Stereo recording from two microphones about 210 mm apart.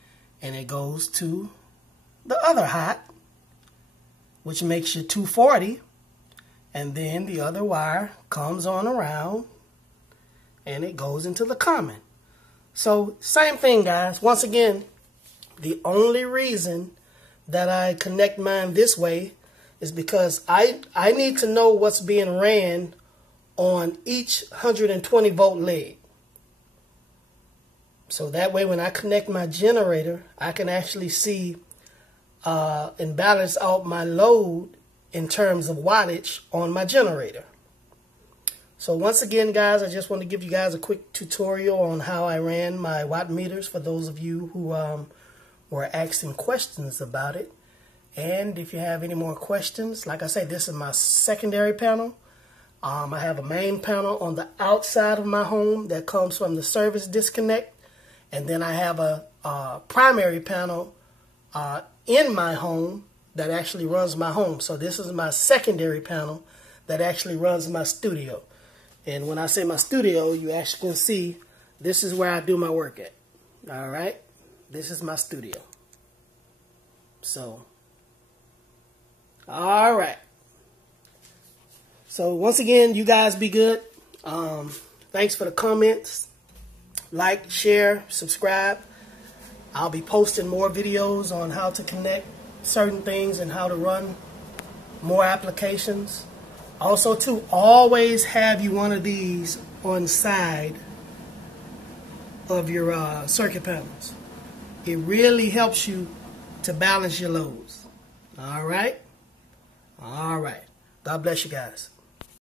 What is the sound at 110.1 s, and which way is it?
Speech, centre (ahead or behind).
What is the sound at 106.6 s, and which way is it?
Speech, centre (ahead or behind).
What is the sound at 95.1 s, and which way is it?
Speech, 5° right (ahead or behind).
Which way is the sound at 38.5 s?
10° right (ahead or behind).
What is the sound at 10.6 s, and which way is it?
Speech, 5° left (ahead or behind).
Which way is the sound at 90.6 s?
10° left (ahead or behind).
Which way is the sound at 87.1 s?
Centre (ahead or behind).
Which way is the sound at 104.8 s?
10° left (ahead or behind).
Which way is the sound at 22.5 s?
5° right (ahead or behind).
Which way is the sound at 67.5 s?
Centre (ahead or behind).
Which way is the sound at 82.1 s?
10° right (ahead or behind).